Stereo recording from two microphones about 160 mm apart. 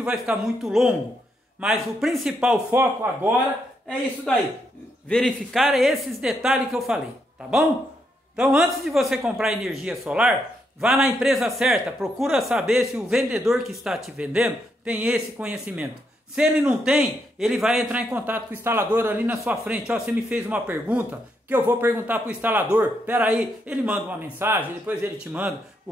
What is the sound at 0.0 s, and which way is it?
A man's voice, 5° right (ahead or behind).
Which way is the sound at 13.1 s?
5° right (ahead or behind).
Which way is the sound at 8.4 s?
5° right (ahead or behind).